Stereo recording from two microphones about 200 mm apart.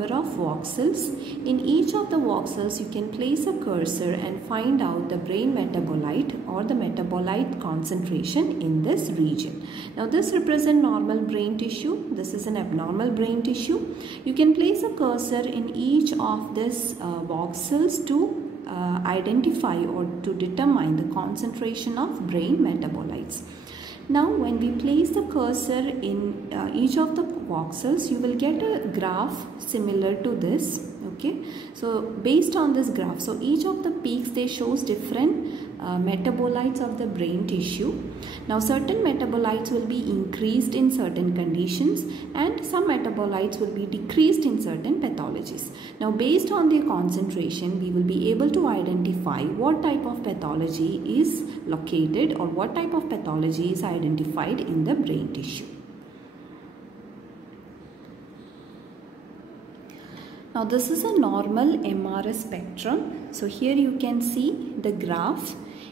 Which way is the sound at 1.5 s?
25° right (ahead or behind).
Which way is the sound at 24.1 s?
25° right (ahead or behind).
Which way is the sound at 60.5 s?
25° right (ahead or behind).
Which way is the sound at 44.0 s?
25° right (ahead or behind).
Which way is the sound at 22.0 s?
20° right (ahead or behind).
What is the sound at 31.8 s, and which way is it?
A woman's voice, 20° right (ahead or behind).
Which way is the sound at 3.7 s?
25° right (ahead or behind).